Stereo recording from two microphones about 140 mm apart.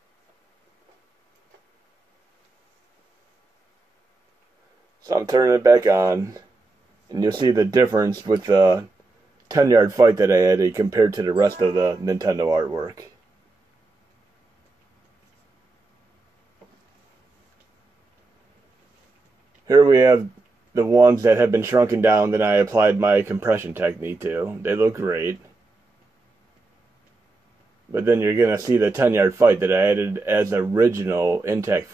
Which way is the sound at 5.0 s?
25° right (ahead or behind).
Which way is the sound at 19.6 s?
25° right (ahead or behind).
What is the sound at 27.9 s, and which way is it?
Speech, 20° right (ahead or behind).